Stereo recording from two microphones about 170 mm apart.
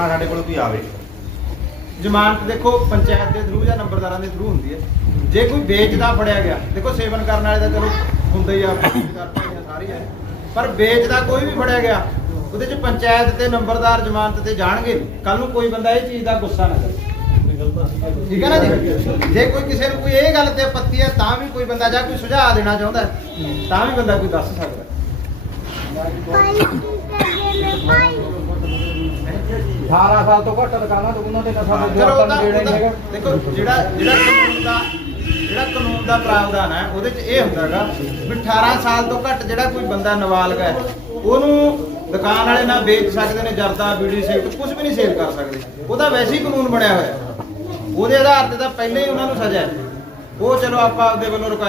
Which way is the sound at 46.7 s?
Centre (ahead or behind).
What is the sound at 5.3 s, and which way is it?
A man's voice, 5° right (ahead or behind).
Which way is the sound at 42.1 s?
5° right (ahead or behind).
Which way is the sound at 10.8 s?
Centre (ahead or behind).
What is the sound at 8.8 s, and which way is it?
A man's voice, 45° left (ahead or behind).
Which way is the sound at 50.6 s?
Centre (ahead or behind).